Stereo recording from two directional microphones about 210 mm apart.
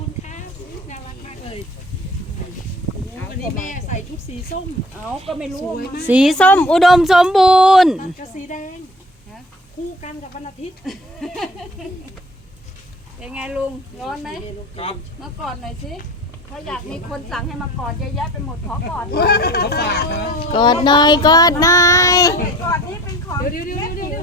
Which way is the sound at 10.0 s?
35° left (ahead or behind).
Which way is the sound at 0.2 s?
35° left (ahead or behind).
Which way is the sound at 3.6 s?
35° left (ahead or behind).